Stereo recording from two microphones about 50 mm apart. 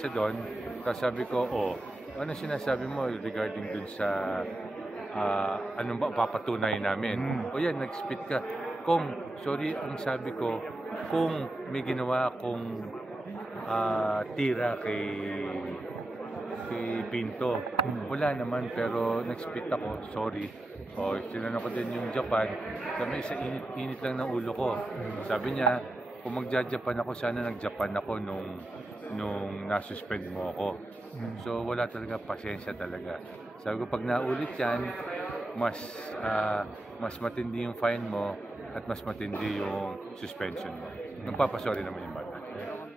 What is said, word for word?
Kasi doon, sabi ko, oh, ano sinasabi mo regarding dun sa uh, anong ba papatunay namin? Mm. O yan, nag-spit ka. Kung, sorry, ang sabi ko, kung may ginawa akong uh, tira kay, kay Pinto, mm. wala naman, pero nag-spit ako, sorry. O, sinanong ko din yung Japan, kami sa init-init lang ng ulo ko. Mm. Sabi niya, kung magja-Japan ako, sana nag-Japan ako nung nung nasuspend mo ako. Mm. So wala talaga, pasensya talaga. Sabi ko, pag naulit yan, mas uh, mas matindi yung fine mo at mas matindi yung suspension mo. Nagpapasorry naman yung bata.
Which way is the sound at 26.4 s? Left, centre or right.
Left.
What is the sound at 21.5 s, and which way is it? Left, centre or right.
A man's voice, left.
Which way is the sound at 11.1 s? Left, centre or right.
Centre.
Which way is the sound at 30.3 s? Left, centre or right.
Centre.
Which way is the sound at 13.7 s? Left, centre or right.
Centre.